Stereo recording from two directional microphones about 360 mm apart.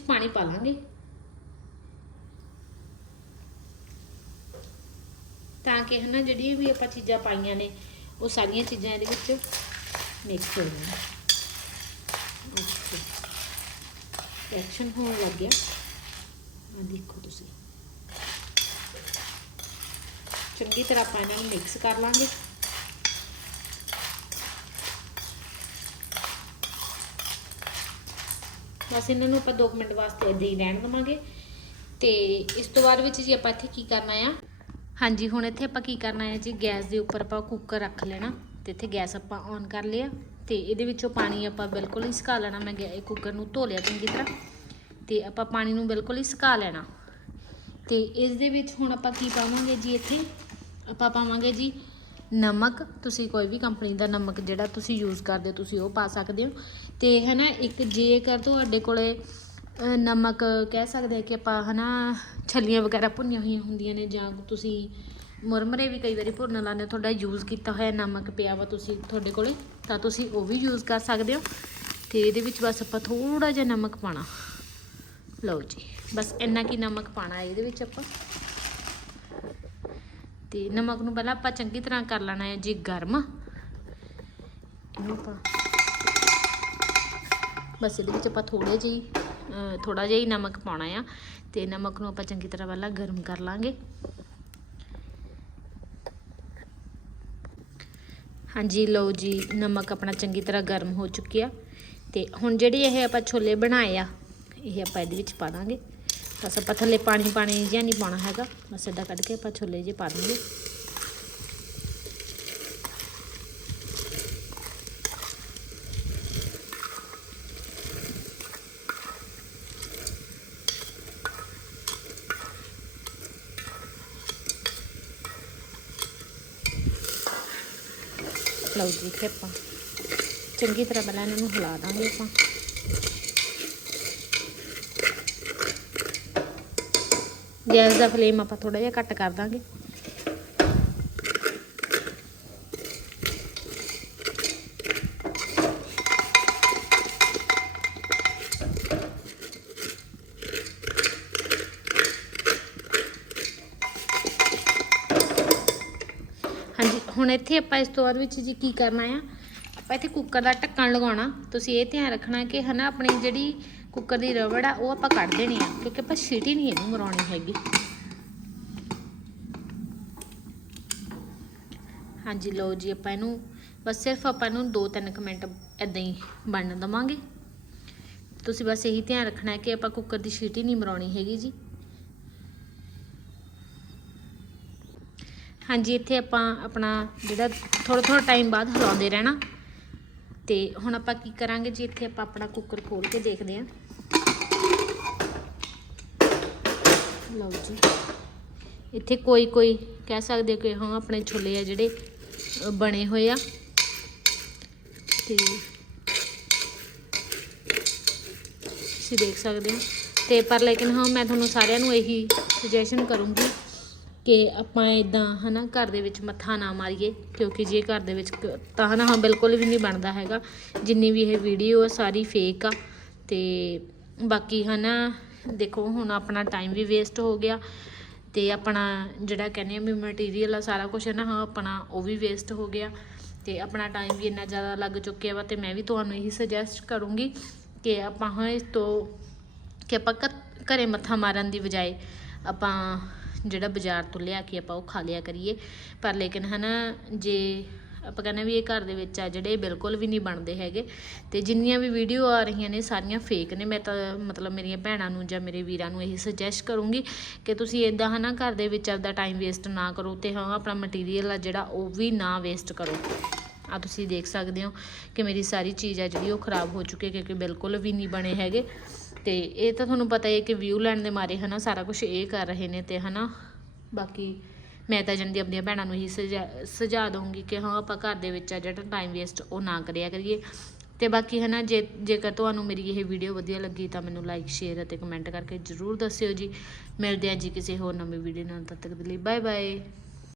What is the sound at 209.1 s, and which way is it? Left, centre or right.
A woman's voice, centre.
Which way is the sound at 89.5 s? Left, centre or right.
Centre.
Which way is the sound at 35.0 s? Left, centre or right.
Centre.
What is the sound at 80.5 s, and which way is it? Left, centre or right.
A woman's voice, centre.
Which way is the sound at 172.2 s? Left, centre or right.
Centre.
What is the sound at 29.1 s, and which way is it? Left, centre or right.
A woman's voice, centre.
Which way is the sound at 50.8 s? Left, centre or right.
Centre.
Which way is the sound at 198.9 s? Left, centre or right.
Centre.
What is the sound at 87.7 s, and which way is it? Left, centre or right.
A woman's voice, centre.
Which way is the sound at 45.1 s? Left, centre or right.
Centre.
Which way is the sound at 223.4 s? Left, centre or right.
Centre.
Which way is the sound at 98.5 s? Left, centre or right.
Centre.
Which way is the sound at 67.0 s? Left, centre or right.
Centre.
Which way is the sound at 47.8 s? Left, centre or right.
Centre.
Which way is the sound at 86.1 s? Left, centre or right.
Centre.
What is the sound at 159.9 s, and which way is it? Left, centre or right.
A woman's voice, centre.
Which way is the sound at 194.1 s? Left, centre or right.
Centre.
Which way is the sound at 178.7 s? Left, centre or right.
Centre.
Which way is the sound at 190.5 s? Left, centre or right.
Centre.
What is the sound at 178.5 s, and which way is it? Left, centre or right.
A woman's voice, centre.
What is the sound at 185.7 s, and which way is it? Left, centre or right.
A woman's voice, centre.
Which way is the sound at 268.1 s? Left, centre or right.
Centre.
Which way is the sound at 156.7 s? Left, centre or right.
Centre.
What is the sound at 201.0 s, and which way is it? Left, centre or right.
A woman's voice, centre.